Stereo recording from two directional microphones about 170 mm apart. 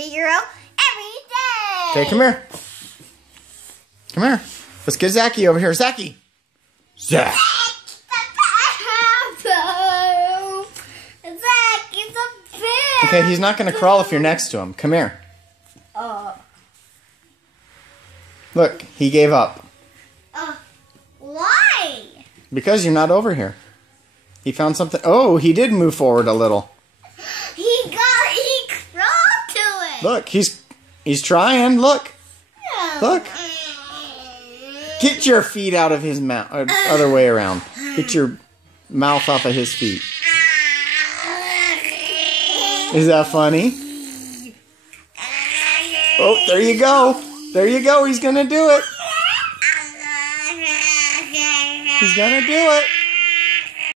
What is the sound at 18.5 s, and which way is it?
Speech, centre (ahead or behind).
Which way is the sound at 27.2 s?
25° left (ahead or behind).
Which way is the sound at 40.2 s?
20° left (ahead or behind).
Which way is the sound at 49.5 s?
25° left (ahead or behind).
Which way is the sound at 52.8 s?
25° left (ahead or behind).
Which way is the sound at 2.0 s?
20° left (ahead or behind).